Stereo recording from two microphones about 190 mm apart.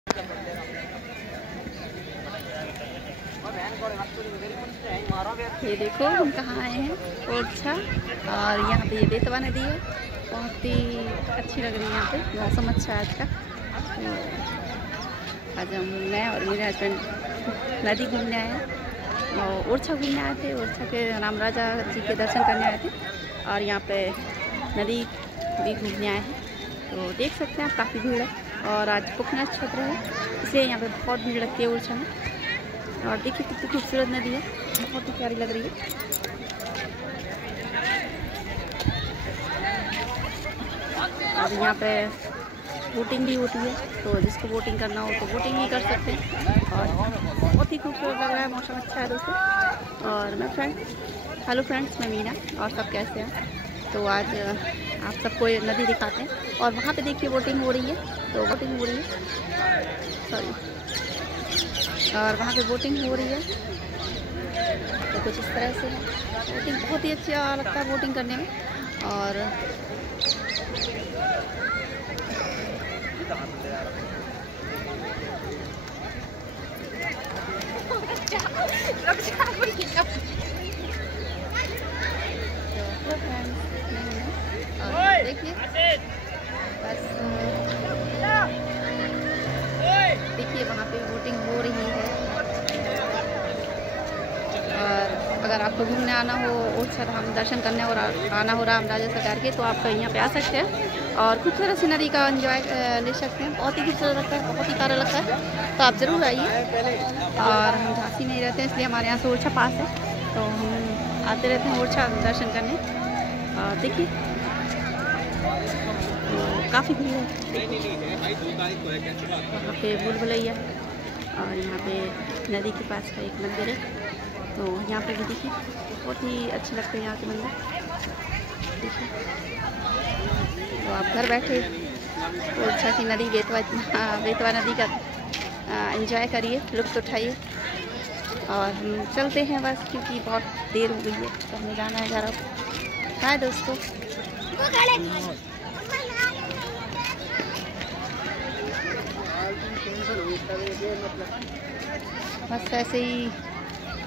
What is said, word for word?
ये देखो हम कहाँ आए हैं, ओरछा, और यहाँ पे ये बेतवा नदी है, बहुत ही अच्छी लग रही है। यहाँ पे मौसम अच्छा है आज का। तो आज हम मैं और मेरे हस्बैंड नदी घूमने आए हैं और ओरछा घूमने आए थे। ओरछा के राम राजा जी के दर्शन करने आए थे और यहाँ पे नदी भी घूमने आए हैं। तो देख सकते हैं आप, काफ़ी भीड़ है और आज पुखना क्षेत्र है, इसलिए यहाँ पे बहुत भीड़ लगती है ओरछा में। और देखिए कितनी खूबसूरत नदी है, बहुत ही प्यारी लग रही है। और यहाँ पे बोटिंग भी होती है, तो जिसको बोटिंग करना हो तो बोटिंग भी कर सकते हैं। और बहुत ही खूबसूरत लग रहा है, मौसम अच्छा है दोस्तों। और मैं फ्रेंड हेलो फ्रेंड्स, मैं मीना, और सब कैसे हैं? तो आज आप सबको ये नदी दिखाते हैं। और वहाँ पे देखिए बोटिंग हो रही है, तो बोटिंग हो रही है सॉरी और वहाँ पे बोटिंग हो रही है। तो कुछ इस तरह से है, बोटिंग बहुत ही अच्छा लगता है बोटिंग करने में। और देखिए बस देखिए वहाँ पे बोटिंग हो रही है। और अगर आपको घूमने आना हो ओरछा धाम दर्शन करने और आना हो राम राजा सरकार के, तो आप यहाँ पे आ सकते हैं और खूबसूरत सी नदी का एंजॉय ले सकते हैं। बहुत ही खूबसूरत लगता है, बहुत ही प्यारा लगता है, तो आप ज़रूर आइए। और हम झांसी में ही रहते हैं, इसलिए हमारे यहाँ से ओरछा पास है, तो हम आते रहते हैं ओरछा दर्शन करने। और देखिए काफ़ी भीड़ है, वहाँ पे भूल भुलैया और यहाँ पे नदी के पास का एक मंदिर है, तो यहाँ पे भी देखिए बहुत ही अच्छे लगते हैं यहाँ के मंदिर। देखिए तो आप घर बैठे ओरछा की नदी बेतवा बेतवा नदी का एंजॉय करिए, लुत्फ़ उठाइए। और हम चलते हैं बस, क्योंकि बहुत देर हो गई है, तो हमें जाना है घर। बाय दोस्तों। बस ऐसे ही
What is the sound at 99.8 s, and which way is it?
A woman's voice, 5° left (ahead or behind).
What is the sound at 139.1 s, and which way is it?
A woman's voice, 5° left (ahead or behind).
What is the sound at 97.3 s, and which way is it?
Speech, 5° left (ahead or behind).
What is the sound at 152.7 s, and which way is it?
Speech, 5° left (ahead or behind).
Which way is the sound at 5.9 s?
5° left (ahead or behind).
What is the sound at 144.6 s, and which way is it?
Speech, 40° left (ahead or behind).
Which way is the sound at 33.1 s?
10° left (ahead or behind).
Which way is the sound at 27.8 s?
10° left (ahead or behind).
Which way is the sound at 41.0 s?
15° left (ahead or behind).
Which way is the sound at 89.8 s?
50° right (ahead or behind).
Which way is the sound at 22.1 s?
10° left (ahead or behind).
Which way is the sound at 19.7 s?
5° left (ahead or behind).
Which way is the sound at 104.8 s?
5° left (ahead or behind).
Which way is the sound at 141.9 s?
5° left (ahead or behind).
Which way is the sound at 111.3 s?
5° left (ahead or behind).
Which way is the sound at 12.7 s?
15° left (ahead or behind).